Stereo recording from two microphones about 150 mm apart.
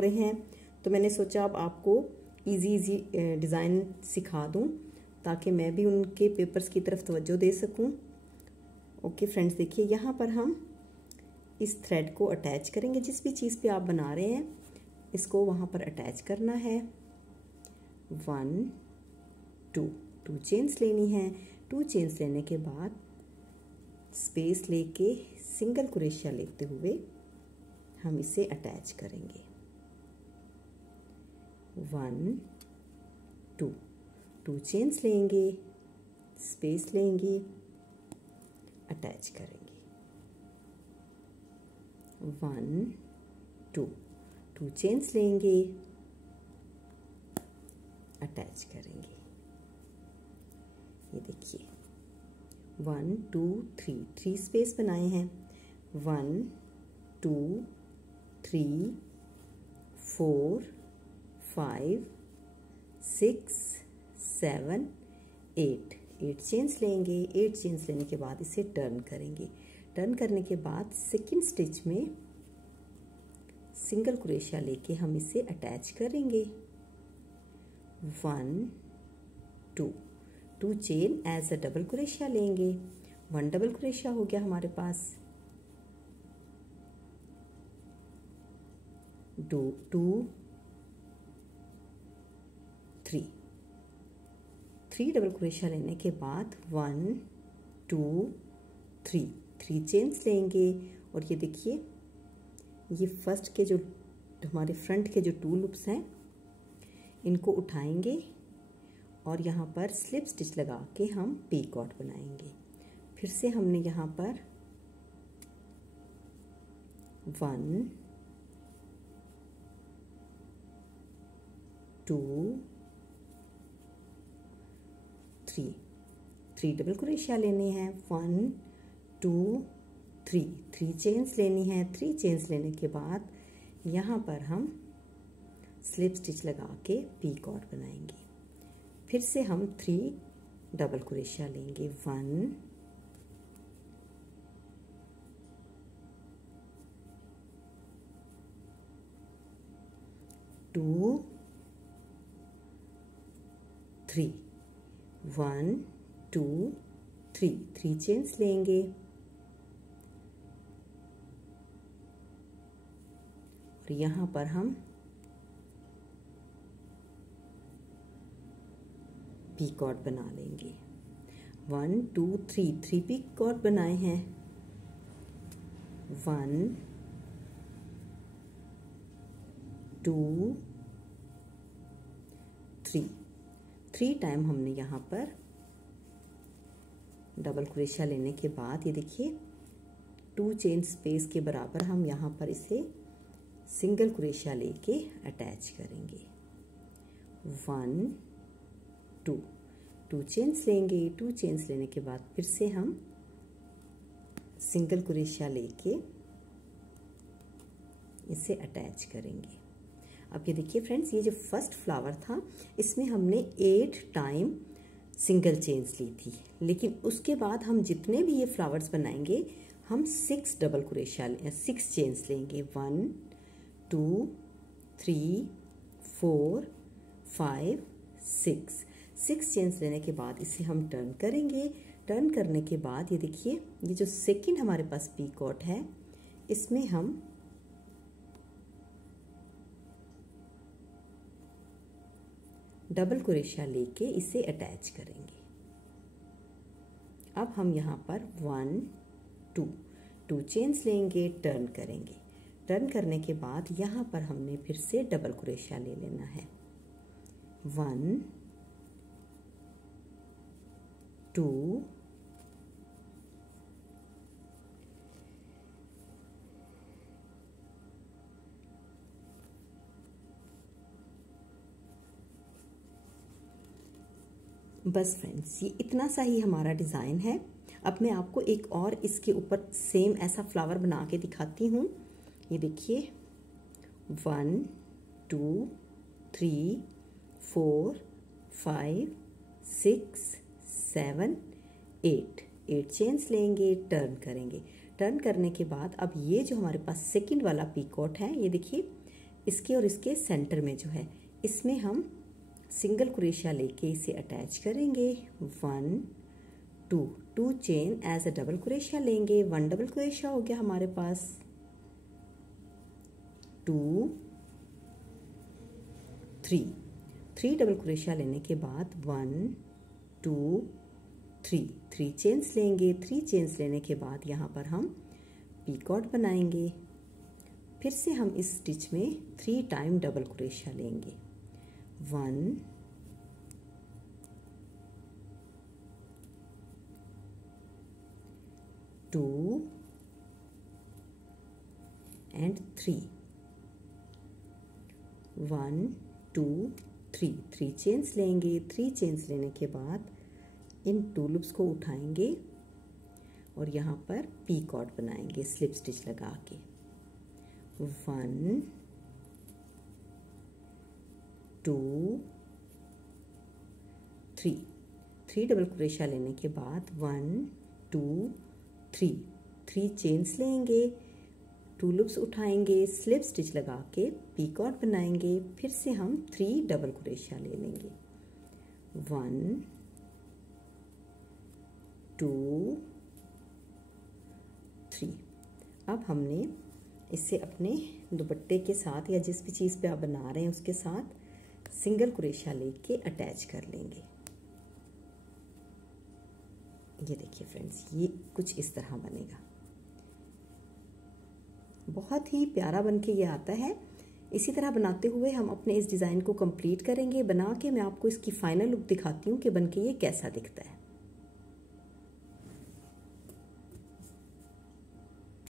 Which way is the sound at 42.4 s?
10° right (ahead or behind).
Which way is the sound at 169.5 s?
20° right (ahead or behind).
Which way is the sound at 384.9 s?
10° right (ahead or behind).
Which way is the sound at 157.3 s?
15° right (ahead or behind).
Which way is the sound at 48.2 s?
15° right (ahead or behind).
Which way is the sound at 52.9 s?
15° right (ahead or behind).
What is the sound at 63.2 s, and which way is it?
A woman's voice, 10° right (ahead or behind).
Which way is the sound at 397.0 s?
15° right (ahead or behind).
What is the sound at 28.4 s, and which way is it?
A woman's voice, 15° right (ahead or behind).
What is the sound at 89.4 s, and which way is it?
Speech, 10° right (ahead or behind).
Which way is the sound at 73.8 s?
15° right (ahead or behind).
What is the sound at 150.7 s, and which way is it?
A woman's voice, 15° right (ahead or behind).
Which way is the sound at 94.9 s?
10° right (ahead or behind).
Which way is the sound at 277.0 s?
15° right (ahead or behind).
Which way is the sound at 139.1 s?
15° right (ahead or behind).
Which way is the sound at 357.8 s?
10° right (ahead or behind).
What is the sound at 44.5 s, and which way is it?
A woman's voice, 10° right (ahead or behind).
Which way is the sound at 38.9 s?
15° right (ahead or behind).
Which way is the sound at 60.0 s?
15° right (ahead or behind).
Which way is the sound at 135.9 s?
15° right (ahead or behind).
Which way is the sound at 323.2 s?
10° right (ahead or behind).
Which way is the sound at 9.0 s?
15° right (ahead or behind).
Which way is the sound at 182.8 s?
15° right (ahead or behind).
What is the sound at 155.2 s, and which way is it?
A woman's voice, 15° right (ahead or behind).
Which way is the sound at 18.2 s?
10° right (ahead or behind).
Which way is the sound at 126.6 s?
15° right (ahead or behind).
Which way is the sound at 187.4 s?
15° right (ahead or behind).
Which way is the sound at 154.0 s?
10° right (ahead or behind).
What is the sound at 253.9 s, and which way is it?
Speech, 10° right (ahead or behind).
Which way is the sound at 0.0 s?
15° right (ahead or behind).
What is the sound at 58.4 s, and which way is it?
Speech, 15° right (ahead or behind).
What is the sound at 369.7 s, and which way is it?
A woman's voice, 10° right (ahead or behind).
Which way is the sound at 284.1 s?
5° right (ahead or behind).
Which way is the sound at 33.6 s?
15° right (ahead or behind).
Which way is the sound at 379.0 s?
10° right (ahead or behind).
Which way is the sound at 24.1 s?
15° right (ahead or behind).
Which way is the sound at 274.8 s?
15° right (ahead or behind).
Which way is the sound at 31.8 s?
10° right (ahead or behind).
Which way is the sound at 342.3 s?
10° right (ahead or behind).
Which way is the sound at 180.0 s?
15° right (ahead or behind).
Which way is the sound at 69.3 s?
15° right (ahead or behind).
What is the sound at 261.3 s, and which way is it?
Speech, 15° right (ahead or behind).